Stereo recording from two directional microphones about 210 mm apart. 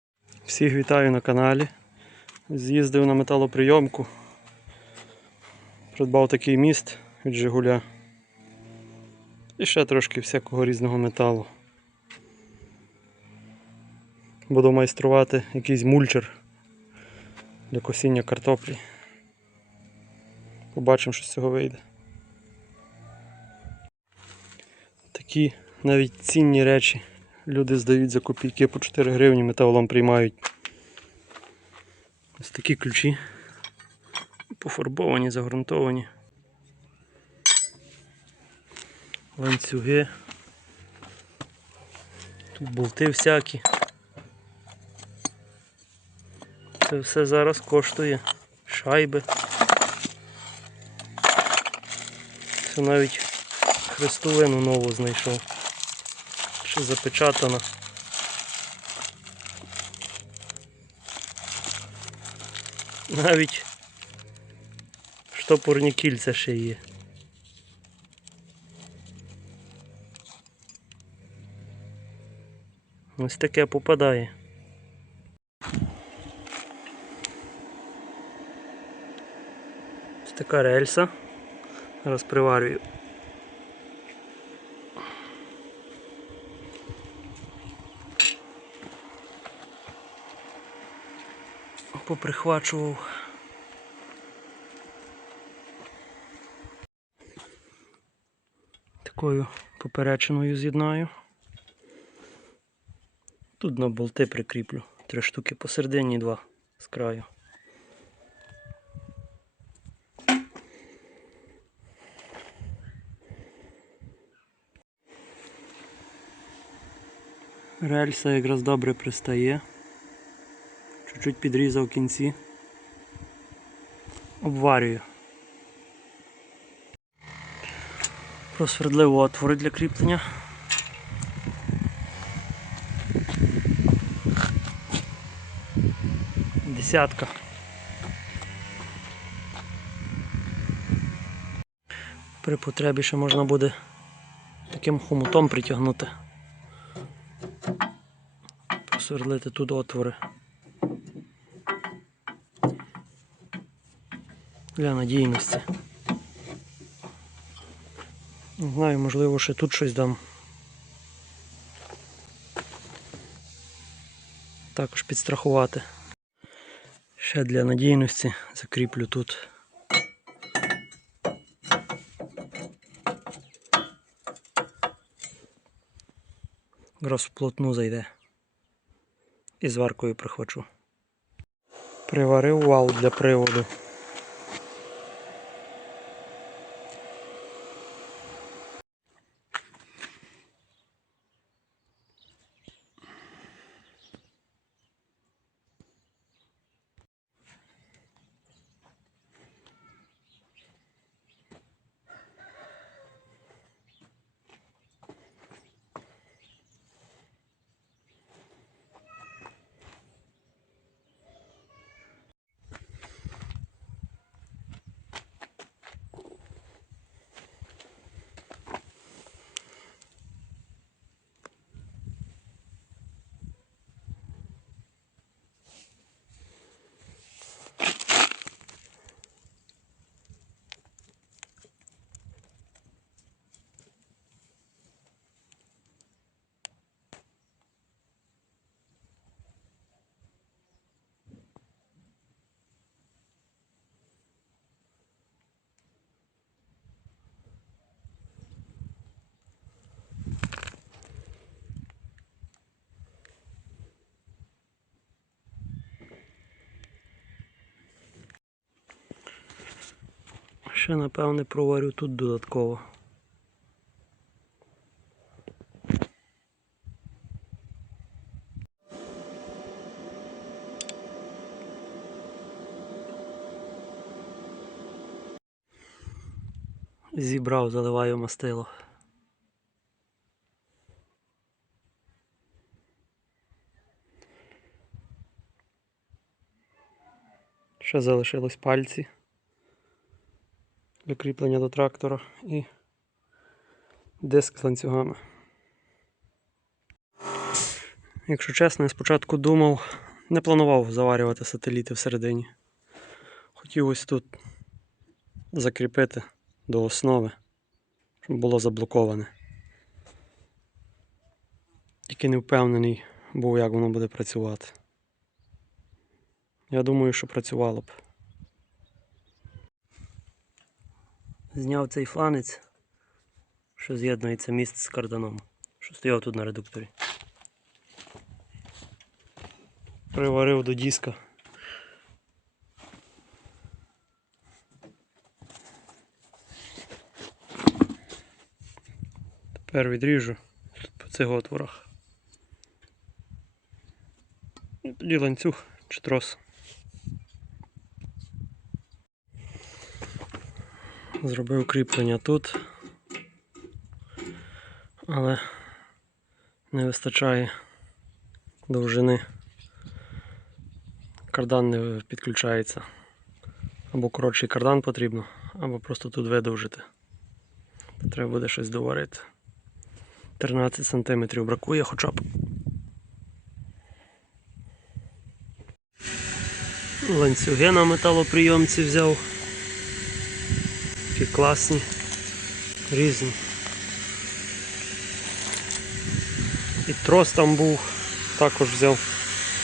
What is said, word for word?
Всіх вітаю на каналі. З'їздив на металоприйомку. Придбав такий міст від Жигуля. І ще трошки всякого різного металу. Буду майструвати якийсь мульчер для косіння картоплі. Побачимо, що з цього вийде. Такі навіть цінні речі люди здають за копійки, по чотири гривні металолом приймають. Ось такі ключі. Пофарбовані, загрунтовані. Ланцюги. Тут болти всякі. Це все зараз коштує. Шайби. Це навіть хрестовину нову знайшов. Ще запечатана. Навіть штопорні кільця ще є. Ось таке попадає. Ось така рельса. Зараз приварюю. Поприхвачував. Такою поперечиною з'єднаю. Тут на болти прикріплю. Три штуки посередині і два з краю. Рельса якраз добре пристає. Чуть-чуть підрізав в кінці. Обварюю. Просвердлив отвори для кріплення. Десятка. При потребі ще можна буде таким хомутом притягнути. Просвердлити тут отвори. Для надійності. Не знаю, можливо, ще тут щось дам. Також підстрахувати. Ще для надійності закріплю тут. Якраз вплотну зайде. І зваркою прихвачу. Приварив вал для приводу. Ще, напевне, проварю тут додатково. Зібрав, заливаю мастило. Ще залишилось пальці для кріплення до трактора і диск з ланцюгами. Якщо чесно, я спочатку думав, не планував заварювати сателіти всередині. Хотів ось тут закріпити до основи, щоб було заблоковане. Тільки не впевнений був, як воно буде працювати. Я думаю, що працювало б. Зняв цей фланець, що з'єднується міст з карданом, що стояв тут на редукторі. Приварив до диска. Тепер відріжу по цих отворах. І тоді ланцюг чи трос. Зробив кріплення тут, але не вистачає довжини. Кардан не підключається. Або коротший кардан потрібно, або просто тут видовжити. Треба буде щось доварити. тринадцять сантиметрів бракує хоча б. Ланцюги на металоприйомці взяв. Такі класні, різні. І трос там був, також взяв.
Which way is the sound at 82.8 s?
35° right (ahead or behind).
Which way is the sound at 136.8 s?
5° right (ahead or behind).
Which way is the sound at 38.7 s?
5° left (ahead or behind).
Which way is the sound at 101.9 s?
Centre (ahead or behind).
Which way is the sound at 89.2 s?
20° left (ahead or behind).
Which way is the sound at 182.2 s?
5° right (ahead or behind).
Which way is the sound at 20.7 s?
Centre (ahead or behind).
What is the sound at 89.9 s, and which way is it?
Printer, 30° left (ahead or behind).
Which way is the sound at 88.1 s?
15° left (ahead or behind).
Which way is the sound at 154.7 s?
5° right (ahead or behind).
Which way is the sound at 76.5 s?
10° left (ahead or behind).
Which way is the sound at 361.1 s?
5° left (ahead or behind).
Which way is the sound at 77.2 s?
40° right (ahead or behind).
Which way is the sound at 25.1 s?
Centre (ahead or behind).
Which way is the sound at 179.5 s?
Centre (ahead or behind).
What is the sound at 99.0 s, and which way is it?
Speech, 5° left (ahead or behind).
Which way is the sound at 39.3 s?
5° right (ahead or behind).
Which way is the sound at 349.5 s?
15° left (ahead or behind).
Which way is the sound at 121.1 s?
10° left (ahead or behind).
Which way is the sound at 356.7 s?
5° left (ahead or behind).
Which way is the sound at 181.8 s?
10° right (ahead or behind).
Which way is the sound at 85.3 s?
35° right (ahead or behind).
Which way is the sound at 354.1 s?
5° left (ahead or behind).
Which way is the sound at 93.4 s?
45° left (ahead or behind).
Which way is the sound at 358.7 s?
15° left (ahead or behind).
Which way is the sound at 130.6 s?
15° left (ahead or behind).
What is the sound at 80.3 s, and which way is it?
Speech, 5° left (ahead or behind).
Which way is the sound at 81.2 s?
35° right (ahead or behind).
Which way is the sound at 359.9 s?
10° left (ahead or behind).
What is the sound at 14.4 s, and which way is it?
Speech, 5° right (ahead or behind).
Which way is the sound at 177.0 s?
Centre (ahead or behind).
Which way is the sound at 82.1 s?
5° left (ahead or behind).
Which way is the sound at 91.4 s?
35° left (ahead or behind).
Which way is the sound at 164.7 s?
5° left (ahead or behind).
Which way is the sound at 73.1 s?
Centre (ahead or behind).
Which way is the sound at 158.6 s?
5° right (ahead or behind).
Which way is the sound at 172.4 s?
5° left (ahead or behind).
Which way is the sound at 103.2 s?
5° left (ahead or behind).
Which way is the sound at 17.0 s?
Centre (ahead or behind).